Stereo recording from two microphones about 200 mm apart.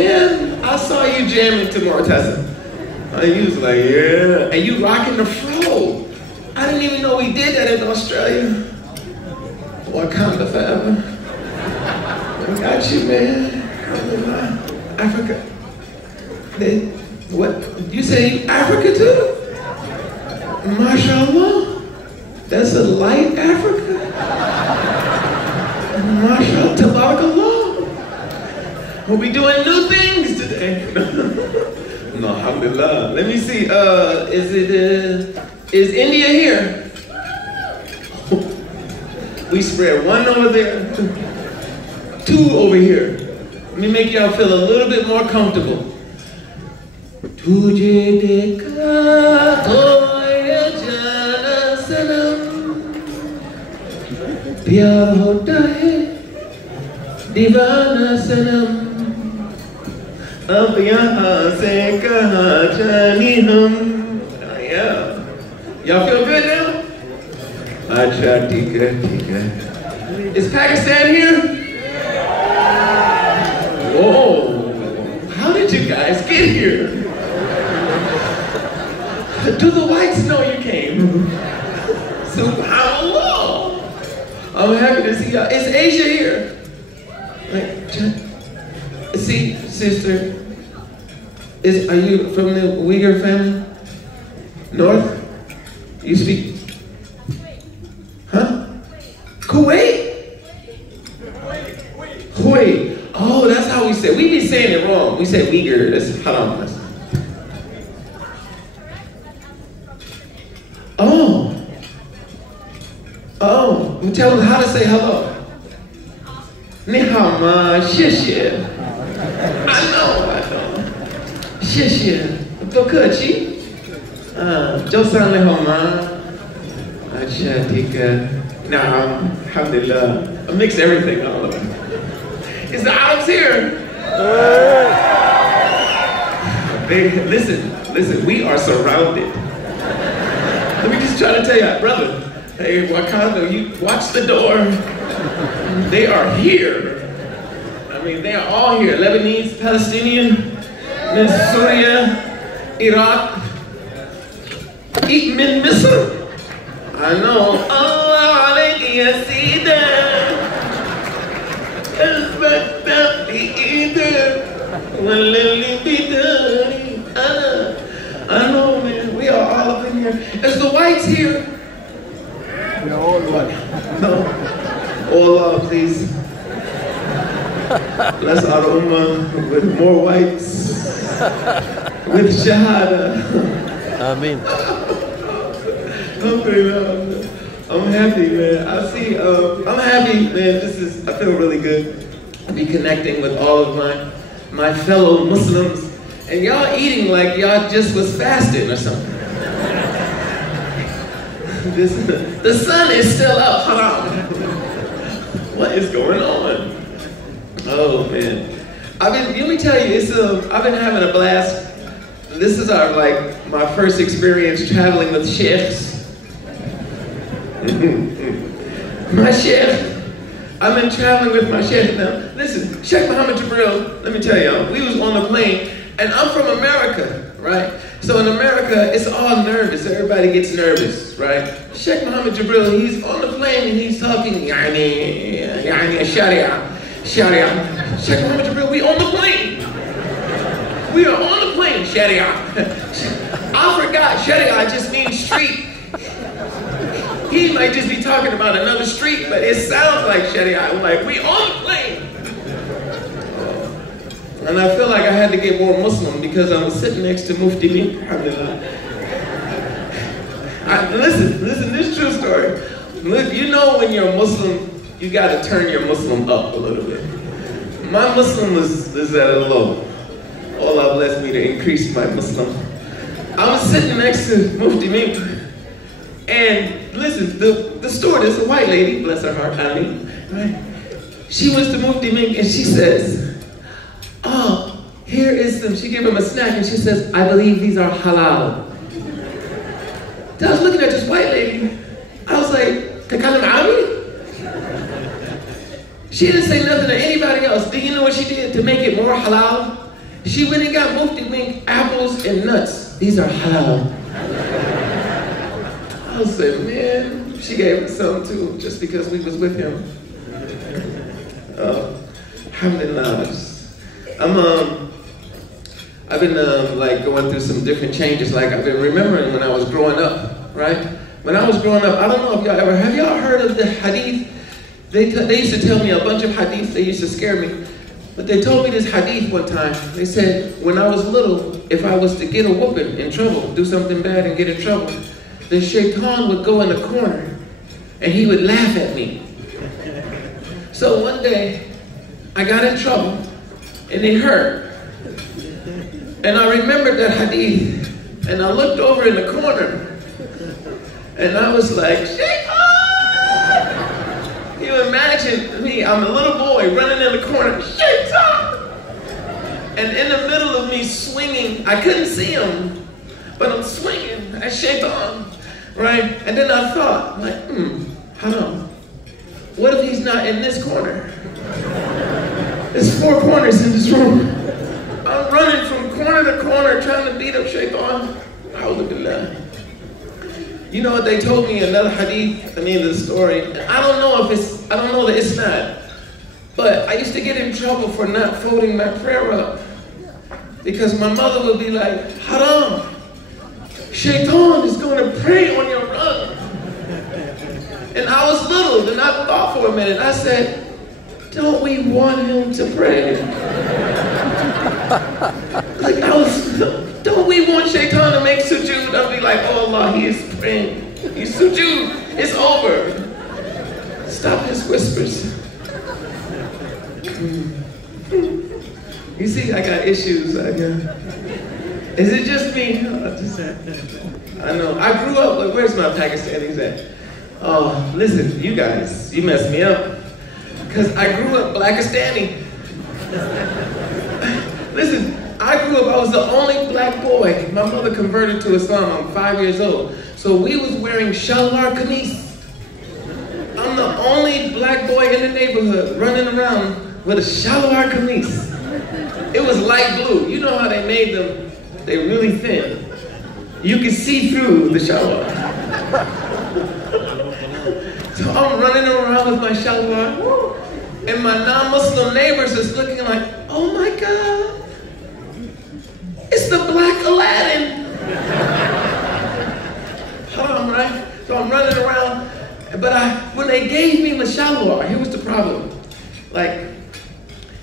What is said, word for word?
Yeah, I saw you jamming to Mortessa. And you was like, yeah. And you rocking the fro. I didn't even know we did that in Australia. Wakanda forever. I got you, man. Africa. They, what? You say Africa too? MashaAllah. That's a light Africa. MashaAllah. Tabarakallah. We'll be doing new things today. No, alhamdulillah. Let me see. Uh, is it? Uh, is India here? We spread one over there, two over here. Let me make y'all feel a little bit more comfortable. Tujhe dekha koi jana sanam, pyar hota hai divana sanam. Ab yahan se kahan jani hum. Yeah. Y'all feel good now? Acha, tika, tika. Is Pakistan here? Whoa. How did you guys get here? Do the whites know you came? SubhanAllah. I'm happy to see y'all. Is Asia here? Like, see, sister, is, are you from the Uyghur family? North? You speak? Huh? Kuwait? Kuwait. Oh, that's how we say. We be saying it wrong. We say Uyghur. That's haram. Oh. Oh. Tell them how to say hello. Ni hao ma, xie xie. I know, I know. Xie xie. 不客气. Uh, Josan lehoma. Acha tika. Nah, alhamdulillah. I mix everything all of it. Is the Arabs here? They, listen, listen, we are surrounded. Let me just try to tell you, brother, hey, Wakanda, you watch the door. They are here. I mean, they are all here. Lebanese, Palestinian, Syria, Iraq, Min Misr. I know. Allah alayki ya Sida. Asbata bi ida. Walali bidani. I know, man. We are all up in here. Is the whites here? No. No. Allah, please. Bless our ummah with more whites. With shahada. Amen. I'm happy, man. I see, uh, I'm happy, man. This is, I feel really good to be connecting with all of my, my fellow Muslims. And y'all eating like y'all just was fasting or something. This, the sun is still up, haram. What is going on? Oh, man. I've been, let me tell you, it's a, I've been having a blast. This is our, like, my first experience traveling with sheikhs. My sheikh, I've been traveling with my sheikh now. Listen, Sheikh Muhammad Jibril, let me tell y'all, we was on the plane, and I'm from America, right? So in America, it's all nervous. Everybody gets nervous, right? Sheikh Muhammad Jibril, he's on the plane and he's talking, yani, yani, sharia, sharia. Sheikh Muhammad Jibril, we on the plane. We are on the plane, sharia. I forgot, sharia just means street. He might just be talking about another street, but it sounds like sharia. I'm like, we on the plane. And I feel like I had to get more Muslim because I was sitting next to Mufti Bin. I, listen, listen, this is a true story. Look, you know when you're a Muslim, you got to turn your Muslim up a little bit. My Muslim is, is at a low. Allah bless me to increase my Muslim. I was sitting next to Mufti Bin, and listen, the, the stewardess, a white lady, bless her heart, I mean, right? She was to Mufti Bin and she says, oh, here is some, she gave him a snack and she says, I believe these are halal. I was looking at this white lady, I was like, Takalam Ami? She didn't say nothing to anybody else. Do you know what she did to make it more halal? She went and got Mufti Bin apples and nuts. These are halal. I said, man, she gave him some too, just because we was with him. Uh, alhamdulillah. I'm, um, I've been um, like going through some different changes. Like I've been remembering when I was growing up, right? When I was growing up, I don't know if y'all ever, have y'all heard of the hadith? They, they used to tell me a bunch of hadiths, they used to scare me. But they told me this hadith one time. They said, when I was little, if I was to get a whooping in trouble, do something bad and get in trouble, the shaitan would go in the corner and he would laugh at me. So one day, I got in trouble and it hurt. And I remembered that hadith and I looked over in the corner and I was like, shaitan! You imagine me, I'm a little boy running in the corner, shaitan! And in the middle of me swinging, I couldn't see him, but I'm swinging at shaitan, right? And then I thought, like, hmm, hold on. What if he's not in this corner? There's four corners in this room. I'm running from corner to corner trying to beat up shaitan. Alhamdulillah. You know what they told me, another hadith, I mean the story. I don't know if it's, I don't know that it's not. But I used to get in trouble for not folding my prayer up. Because my mother would be like, haram, shaitan is going to pray on your rug. And I was little, and I thought for a minute. I said, don't we want him to pray? Like I was, don't we want shaitan to make sujood? I'll be like, oh Allah, he is praying. He's sujood, it's over. Stop his whispers. You see, I got issues. I got, is it just me? I know. I grew up, like, where's my Pakistanis at? Oh, listen, you guys, you messed me up. Because I grew up Blackistani. Listen, I grew up, I was the only black boy. My mother converted to Islam, I'm five years old. So we was wearing shalwar kameez. I'm the only black boy in the neighborhood running around with a shalwar kameez. It was light blue. You know how they made them? They really thin. You could see through the shalwar. So I'm running around with my shalwar, and my non-Muslim neighbors is looking like, oh my God, it's the black Aladdin. Haram, right? So I'm running around, but I, when they gave me my shalwar, here was the problem. Like,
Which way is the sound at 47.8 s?
55° left (ahead or behind).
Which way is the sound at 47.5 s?
55° left (ahead or behind).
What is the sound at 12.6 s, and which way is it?
A man's voice, 60° left (ahead or behind).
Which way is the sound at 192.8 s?
55° left (ahead or behind).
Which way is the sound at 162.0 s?
60° left (ahead or behind).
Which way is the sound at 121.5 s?
60° left (ahead or behind).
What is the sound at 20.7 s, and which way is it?
A man's voice, 55° left (ahead or behind).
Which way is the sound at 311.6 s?
55° left (ahead or behind).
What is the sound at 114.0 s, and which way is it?
A man's voice, 55° left (ahead or behind).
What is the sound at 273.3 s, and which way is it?
Speech, 55° left (ahead or behind).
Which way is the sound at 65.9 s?
60° left (ahead or behind).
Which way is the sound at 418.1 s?
60° left (ahead or behind).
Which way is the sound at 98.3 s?
55° left (ahead or behind).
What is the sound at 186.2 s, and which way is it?
A man's voice, 55° left (ahead or behind).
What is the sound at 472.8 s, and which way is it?
A man's voice, 60° left (ahead or behind).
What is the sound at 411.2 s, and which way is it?
A man's voice, 55° left (ahead or behind).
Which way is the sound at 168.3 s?
55° left (ahead or behind).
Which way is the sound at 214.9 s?
55° left (ahead or behind).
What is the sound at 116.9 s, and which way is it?
A man's voice, 55° left (ahead or behind).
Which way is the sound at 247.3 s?
60° left (ahead or behind).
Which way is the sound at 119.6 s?
55° left (ahead or behind).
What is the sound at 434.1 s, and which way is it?
A man's voice, 60° left (ahead or behind).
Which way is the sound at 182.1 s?
60° left (ahead or behind).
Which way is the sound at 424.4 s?
60° left (ahead or behind).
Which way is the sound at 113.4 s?
55° left (ahead or behind).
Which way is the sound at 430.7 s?
55° left (ahead or behind).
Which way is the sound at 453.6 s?
60° left (ahead or behind).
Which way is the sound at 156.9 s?
60° left (ahead or behind).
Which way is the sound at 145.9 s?
55° left (ahead or behind).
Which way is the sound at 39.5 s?
60° left (ahead or behind).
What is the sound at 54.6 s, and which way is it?
Speech, 55° left (ahead or behind).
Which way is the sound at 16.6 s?
55° left (ahead or behind).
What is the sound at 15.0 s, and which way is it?
A man's voice, 60° left (ahead or behind).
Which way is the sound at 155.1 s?
55° left (ahead or behind).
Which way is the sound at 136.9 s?
55° left (ahead or behind).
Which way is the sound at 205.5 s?
55° left (ahead or behind).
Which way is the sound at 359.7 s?
55° left (ahead or behind).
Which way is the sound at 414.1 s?
55° left (ahead or behind).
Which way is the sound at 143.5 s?
55° left (ahead or behind).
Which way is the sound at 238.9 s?
55° left (ahead or behind).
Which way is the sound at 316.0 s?
55° left (ahead or behind).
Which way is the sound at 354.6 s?
55° left (ahead or behind).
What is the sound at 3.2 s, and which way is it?
A man's voice, 55° left (ahead or behind).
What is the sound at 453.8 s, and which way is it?
A man's voice, 60° left (ahead or behind).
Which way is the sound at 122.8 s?
60° left (ahead or behind).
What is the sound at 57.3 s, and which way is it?
Speech, 55° left (ahead or behind).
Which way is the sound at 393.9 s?
55° left (ahead or behind).